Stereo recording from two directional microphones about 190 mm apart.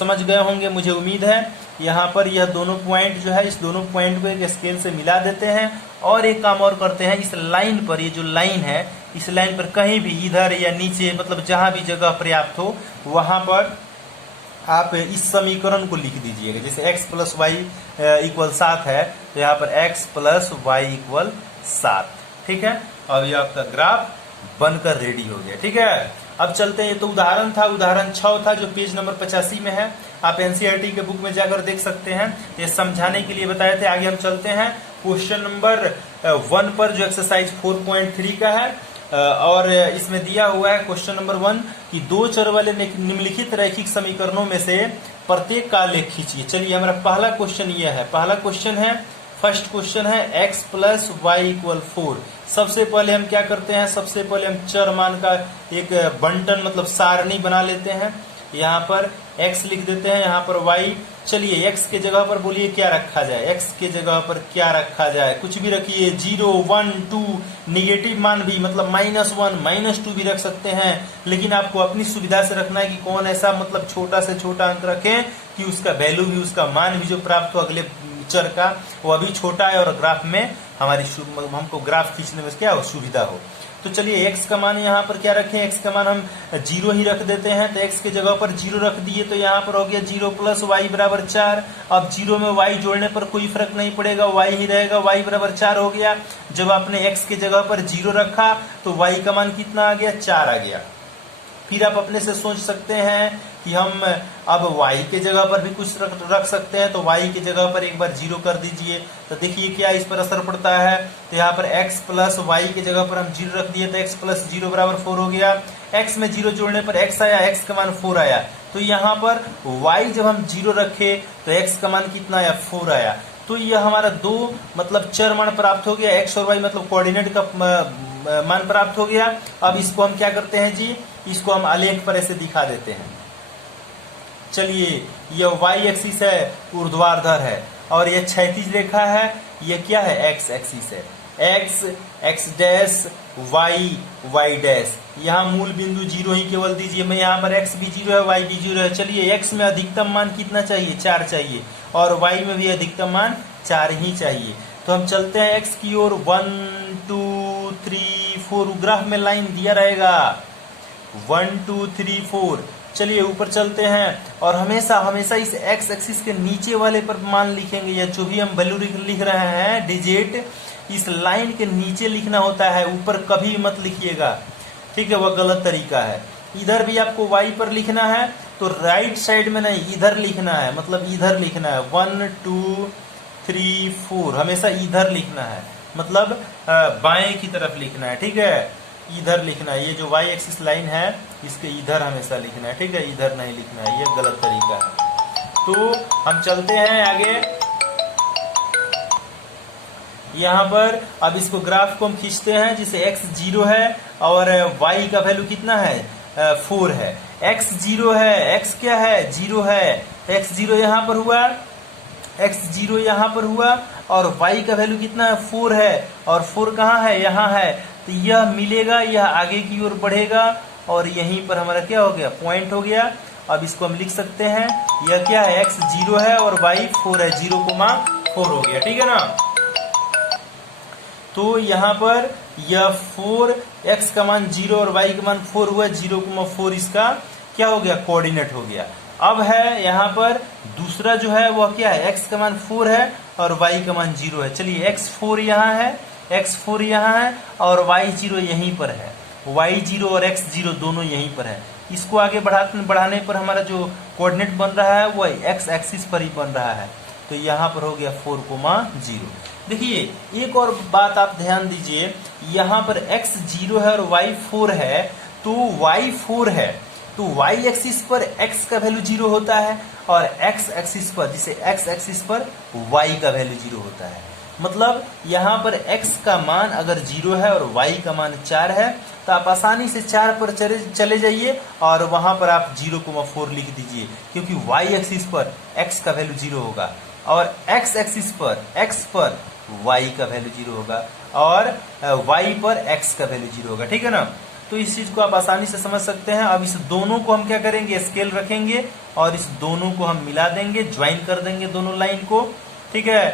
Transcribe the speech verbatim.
समझ गए होंगे मुझे उम्मीद है। यहाँ पर यह दोनों पॉइंट जो है, इस दोनों पॉइंट को एक स्केल से मिला देते हैं और एक काम और करते हैं, इस लाइन पर, ये जो लाइन है, इस लाइन पर कहीं भी इधर या नीचे, मतलब जहां भी जगह पर्याप्त हो वहां पर आप इस समीकरण को लिख दीजिएगा। जैसे x प्लस वाई इक्वल सात है तो यहाँ पर x प्लस वाई इक्वल सात। ठीक है, अब ये आपका ग्राफ बनकर रेडी हो गया। ठीक है, अब चलते हैं, ये तो उदाहरण था, उदाहरण छह था जो पेज नंबर पचासी में है, आप एनसीईआरटी के बुक में जाकर देख सकते हैं, ये समझाने के लिए बताए थे। आगे हम चलते हैं क्वेश्चन नंबर वन पर जो एक्सरसाइज फोर पॉइंट थ्री का है, और इसमें दिया हुआ है क्वेश्चन नंबर वन कि दो चर वाले निम्नलिखित रैखिक समीकरणों में से प्रत्येक का आलेख खींचिए। चलिए, हमारा पहला क्वेश्चन ये है, पहला क्वेश्चन है, फर्स्ट क्वेश्चन है x plus Y equal four. सबसे पहले हम क्या करते हैं, सबसे पहले हम चर मान का एक बंटन मतलब सारणी बना लेते हैं। यहाँ पर x लिख देते हैं, यहाँ पर y। चलिए, x के जगह पर बोलिए क्या रखा जाए, x के जगह पर क्या रखा जाए, कुछ भी रखिए, जीरो, वन, टू, निगेटिव मान भी मतलब माइनस वन, माइनस टू भी रख सकते हैं, लेकिन आपको अपनी सुविधा से रखना है कि कौन ऐसा मतलब छोटा से छोटा अंक रखें कि उसका वैल्यू भी, उसका मान भी जो प्राप्त हो अगले चर का वो अभी छोटा है और ग्राफ में हमारी हमको ग्राफ खींचने में क्या हो, सुविधा हो। तो चलिए, x का मान यहाँ पर क्या रखें, x का मान हम जीरो ही रख देते हैं। तो x के जगह पर जीरो रख दिए तो यहाँ पर हो गया जीरो प्लस वाई बराबर चार। अब जीरो में y जोड़ने पर कोई फर्क नहीं पड़ेगा, y ही रहेगा, y बराबर चार हो गया। जब आपने x के जगह पर जीरो रखा तो y का मान कितना आ गया, चार आ गया। फिर आप अपने से सोच सकते हैं कि हम अब y के जगह पर भी कुछ रख, रख सकते हैं, तो y के जगह पर एक बार जीरो कर दीजिए। तो देखिए क्या इस पर असर पड़ता है, तो यहाँ पर x प्लस वाई के जगह पर हम जीरो रख दिए तो x प्लस जीरो बराबर फोर हो गया। x में जीरो जोड़ने पर x आया, x का मान फोर आया। तो यहाँ पर y जब हम जीरो रखे तो x का मान कितना आया, फोर आया। तो यह हमारा दो मतलब चर मान प्राप्त हो गया, x और y मतलब कोऑर्डिनेट का मान प्राप्त हो गया। अब इसको हम क्या करते हैं जी, इसको हम आलेख पर ऐसे दिखा देते हैं। चलिए, यह y एक्सिस है, ऊर्ध्वाधर है, और यह क्षैतिज रेखा है, यह क्या है, x एक्सिस है। x x dash y y dash, यहाँ मूल बिंदु जीरो ही केवल दीजिए। मैं यहाँ पर x भी जीरो है, y भी जीरो है। चलिए, x में अधिकतम मान कितना चाहिए, चार चाहिए, और y में भी अधिकतम मान चार ही चाहिए। तो हम चलते हैं x की ओर, one two three four, graph में लाइन दिया रहेगा। One two three four. चलिए ऊपर चलते हैं और हमेशा हमेशा इस एक्स एक्सिस के नीचे वाले पर मान लिखेंगे, या जो भी हम वैल्यू लिख रहे हैं डिजिट, इस लाइन के नीचे लिखना होता है, ऊपर कभी मत लिखिएगा, ठीक है, वह गलत तरीका है। इधर भी आपको वाई पर लिखना है तो राइट साइड में नहीं, इधर लिखना है, मतलब इधर लिखना है, वन टू थ्री फोर, हमेशा इधर लिखना है, मतलब बाएं की तरफ लिखना है, ठीक है, इधर लिखना है। ये जो वाई एक्सिस लाइन है इसके इधर हमेशा लिखना है, ठीक है, इधर नहीं लिखना है, ये गलत तरीका है। तो हम चलते हैं आगे। यहाँ पर अब इसको ग्राफ को हम खींचते हैं, जिसे x जीरो है और y का वैल्यू कितना है, फोर है। x जीरो है, x क्या है, जीरो है, x जीरो यहाँ पर हुआ, x जीरो यहाँ पर हुआ, और y का वैल्यू कितना है, फोर है, और फोर कहाँ है, यहाँ है, तो यह मिलेगा, यह आगे की ओर बढ़ेगा, और यहीं पर हमारा क्या हो गया, पॉइंट हो गया। अब इसको हम लिख सकते हैं, यह क्या है, x जीरो है और y फोर है, जीरो कोमा फोर हो गया, ठीक है ना। तो यहाँ पर यह फोर, x का मान जीरो और y का मान फोर हुआ, जीरो कोमा फोर इसका क्या हो गया, कोऑर्डिनेट हो गया। अब है यहाँ पर दूसरा जो है वह क्या है, x का मान फोर है और y का मान जीरो है। चलिए x फोर यहाँ है, x फोर यहाँ है और y जीरो यहीं पर है, y जीरो और x जीरो दोनों यहीं पर है। इसको आगे बढ़ाने बढ़ाने पर हमारा जो कोऑर्डिनेट बन रहा है वह x एक्सिस पर ही बन रहा है, तो यहाँ पर हो गया फोर कोमा जीरो। देखिए एक और बात आप ध्यान दीजिए, यहाँ पर x जीरो है और y फोर है, तो y फोर है तो y एक्सिस पर x का वैल्यू जीरो होता है, और x एक्सिस पर, जिसे x एक्सिस पर y का वैल्यू जीरो होता है। मतलब यहाँ पर x का मान अगर जीरो है और y का मान चार है, तो आप आसानी से चार पर चले चले जाइए और वहां पर आप जीरो कोमा फोर लिख दीजिए, क्योंकि y एक्सिस पर x का वैल्यू जीरो होगा और x एक्सिस पर x पर y का वैल्यू जीरो होगा और y पर x का वैल्यू जीरो होगा, ठीक है ना। तो इस चीज को आप आसानी से समझ सकते हैं। अब इस दोनों को हम क्या करेंगे, स्केल रखेंगे और इस दोनों को हम मिला देंगे, ज्वाइन कर देंगे दोनों लाइन को, ठीक है।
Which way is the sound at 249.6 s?
15° left (ahead or behind).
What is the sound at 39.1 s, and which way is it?
A man's voice, 30° left (ahead or behind).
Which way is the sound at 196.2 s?
20° left (ahead or behind).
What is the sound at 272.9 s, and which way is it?
A woman's voice, 15° left (ahead or behind).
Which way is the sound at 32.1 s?
5° left (ahead or behind).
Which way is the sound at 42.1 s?
25° left (ahead or behind).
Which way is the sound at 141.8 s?
25° left (ahead or behind).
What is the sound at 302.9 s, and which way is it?
A woman's voice, 10° left (ahead or behind).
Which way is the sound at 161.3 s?
15° left (ahead or behind).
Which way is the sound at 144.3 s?
20° left (ahead or behind).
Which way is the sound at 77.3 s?
20° left (ahead or behind).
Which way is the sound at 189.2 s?
15° left (ahead or behind).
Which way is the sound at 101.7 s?
20° left (ahead or behind).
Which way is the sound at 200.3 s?
15° left (ahead or behind).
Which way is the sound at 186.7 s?
5° left (ahead or behind).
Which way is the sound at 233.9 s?
20° left (ahead or behind).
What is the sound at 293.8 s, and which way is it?
Speech, 5° left (ahead or behind).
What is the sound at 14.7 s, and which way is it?
A man's voice, 20° left (ahead or behind).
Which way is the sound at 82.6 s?
15° left (ahead or behind).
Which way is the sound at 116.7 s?
15° left (ahead or behind).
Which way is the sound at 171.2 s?
15° left (ahead or behind).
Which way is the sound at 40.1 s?
15° left (ahead or behind).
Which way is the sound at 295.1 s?
15° left (ahead or behind).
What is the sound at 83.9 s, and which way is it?
A woman's voice, 20° left (ahead or behind).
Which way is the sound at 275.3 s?
20° left (ahead or behind).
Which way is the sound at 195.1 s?
50° left (ahead or behind).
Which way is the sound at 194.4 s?
50° left (ahead or behind).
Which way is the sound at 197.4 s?
50° left (ahead or behind).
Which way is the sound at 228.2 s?
50° left (ahead or behind).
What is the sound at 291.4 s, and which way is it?
A woman's voice, 15° left (ahead or behind).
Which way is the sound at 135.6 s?
20° left (ahead or behind).